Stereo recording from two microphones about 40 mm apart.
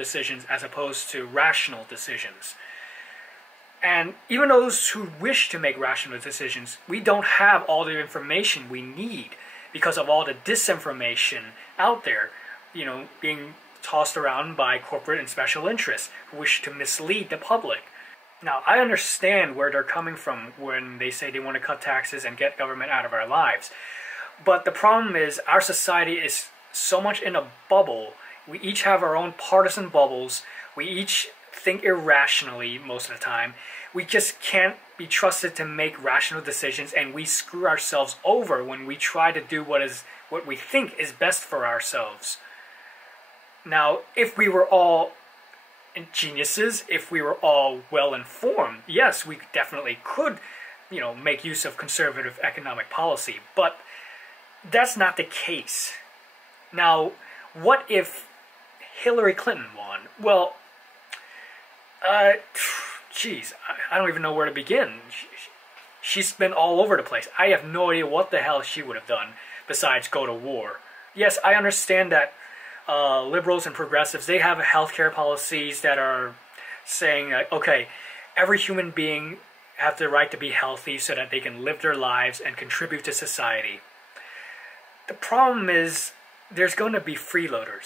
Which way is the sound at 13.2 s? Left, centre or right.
Centre.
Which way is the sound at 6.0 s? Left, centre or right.
Centre.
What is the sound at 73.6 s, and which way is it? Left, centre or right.
Speech, centre.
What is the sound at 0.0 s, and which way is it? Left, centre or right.
Speech, centre.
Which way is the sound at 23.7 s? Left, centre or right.
Centre.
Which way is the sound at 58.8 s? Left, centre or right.
Left.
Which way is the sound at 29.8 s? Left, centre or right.
Left.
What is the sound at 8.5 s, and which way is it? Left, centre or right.
Speech, left.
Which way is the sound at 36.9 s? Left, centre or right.
Centre.